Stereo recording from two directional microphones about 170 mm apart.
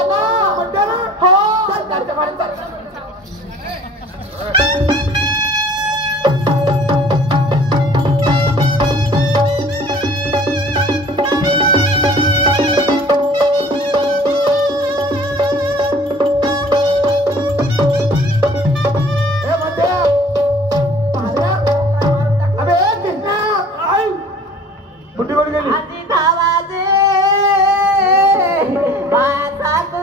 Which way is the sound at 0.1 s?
25° right (ahead or behind).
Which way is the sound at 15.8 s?
30° right (ahead or behind).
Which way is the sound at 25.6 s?
20° right (ahead or behind).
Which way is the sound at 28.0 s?
15° right (ahead or behind).